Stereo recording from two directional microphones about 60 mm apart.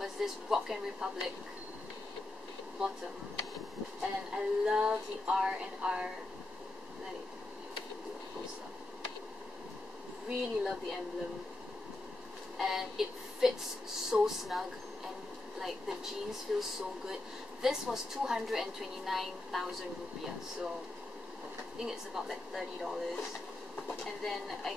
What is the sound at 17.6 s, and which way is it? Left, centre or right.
A woman's voice, centre.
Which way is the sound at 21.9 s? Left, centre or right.
Centre.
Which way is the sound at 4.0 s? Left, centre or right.
Centre.